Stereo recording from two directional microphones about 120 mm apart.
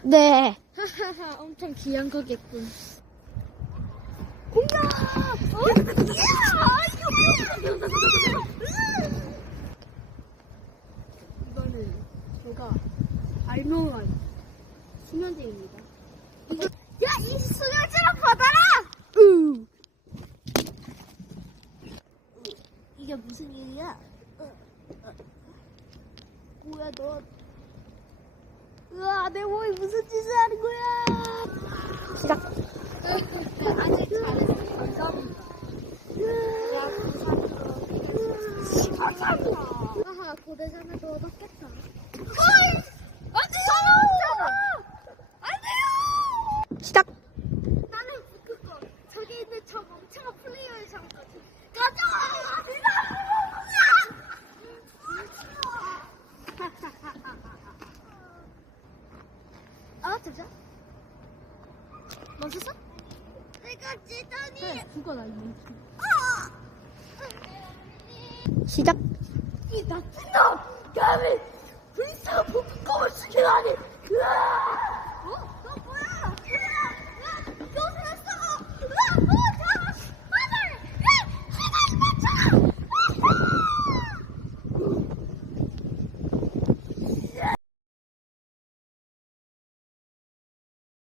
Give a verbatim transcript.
네. 하하하, 엄청 귀여운 거겠군. 공격! 어? 이거는 제가 발명한 수면제입니다. 야, 이 수면제랑 받아라! 으. 이게 무슨 일이야? 어, 어. 뭐야, 너. 으아, 내 몸이 무슨 짓을 하는 거야? 시작. 아직 잘했어. 감사합니다. 야, 감사합니다. 감사합니다. 아하, 고대산에도 얻었겠다. 어이! 안 돼요! 안 돼요! 시작. 나는 그거, 저기 있는 저 멍청한 플레이어를 잡았거든. 가자! 아, 잠시만. 멈췄어? 내가 찌더니. 그래, 죽어라, 이 멍청. 시작. 이 나쁜 놈! 감히 불쌍한 볶음밥을 죽이다니! 으아! 어? 너 뭐야? 으아! 너 살았어! 으아! 어! 잡았어! 하늘! 으아! 하늘 맞춰!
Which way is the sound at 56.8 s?
Centre (ahead or behind).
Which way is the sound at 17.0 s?
20° left (ahead or behind).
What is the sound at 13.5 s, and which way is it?
Speech, 25° left (ahead or behind).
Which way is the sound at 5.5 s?
20° left (ahead or behind).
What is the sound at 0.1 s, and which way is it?
Speech, 35° right (ahead or behind).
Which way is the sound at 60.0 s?
20° left (ahead or behind).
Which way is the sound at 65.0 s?
20° left (ahead or behind).